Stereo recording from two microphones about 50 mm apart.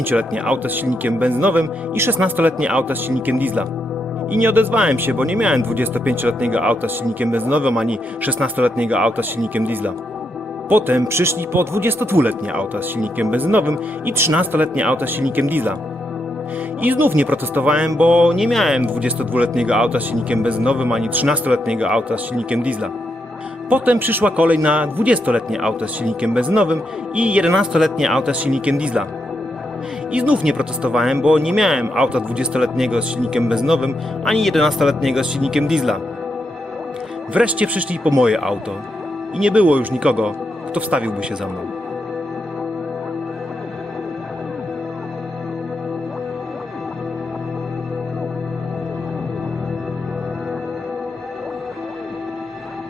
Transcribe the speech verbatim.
pięcioletnie auta z silnikiem benzynowym i szesnastoletnie auta z silnikiem diesla. I nie odezwałem się, bo nie miałem dwudziestopięcioletniego auta z silnikiem benzynowym ani szesnastoletniego auta z silnikiem diesla. Potem przyszli po dwudziestodwuletnie auta z silnikiem benzynowym i trzynastoletnie auta z silnikiem diesla. I znów nie protestowałem, bo nie miałem dwudziestodwuletniego auta z silnikiem benzynowym ani trzynastoletniego auta z silnikiem diesla. Potem przyszła kolej na dwudziestoletnie auta z silnikiem benzynowym i jedenastoletnie auta z silnikiem diesla. I znów nie protestowałem, bo nie miałem auta dwudziestoletniego z silnikiem benzynowym ani jedenastoletniego z silnikiem diesla. Wreszcie przyszli po moje auto i nie było już nikogo, kto wstawiłby się za mną.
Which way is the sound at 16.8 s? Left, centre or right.
Right.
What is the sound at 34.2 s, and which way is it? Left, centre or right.
Speech, centre.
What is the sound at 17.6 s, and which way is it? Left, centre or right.
Speech, right.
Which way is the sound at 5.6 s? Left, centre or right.
Right.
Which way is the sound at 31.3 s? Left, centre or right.
Right.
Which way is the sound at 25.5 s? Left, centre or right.
Centre.